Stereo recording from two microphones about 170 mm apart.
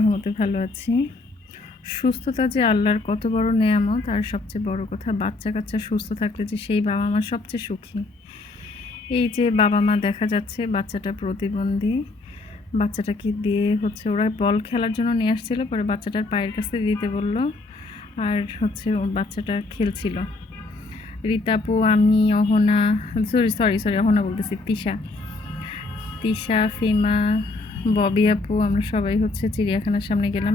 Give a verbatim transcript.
মতে ভালো আছি। সুস্থতা যে আল্লাহর কত বড় নেয়ামত, আর সবচেয়ে বড় কথা বাচ্চা কাচ্চা সুস্থ থাকলে যে সেই বাবা মা সবচেয়ে সুখী। এই যে বাবা মা দেখা যাচ্ছে বাচ্চাটা প্রতিবন্ধী, বাচ্চাটাকে দিয়ে হচ্ছে ওরা বল খেলার জন্য নিয়ে আসছিল, পরে বাচ্চাটার পায়ের কাছে দিতে বলল, আর হচ্ছে বাচ্চাটা খেলছিল। রিতাপু, আমি, Ahana, sorry sorry sorry Ahana বলতেছি তিশা তিশা ফিমা, ববি আপু, আমরা সবাই হচ্ছে চিড়িয়াখানার সামনে গেলাম।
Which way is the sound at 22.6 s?
30° left (ahead or behind).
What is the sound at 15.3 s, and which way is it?
A woman's voice, 30° left (ahead or behind).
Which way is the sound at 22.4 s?
50° left (ahead or behind).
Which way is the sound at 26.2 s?
35° left (ahead or behind).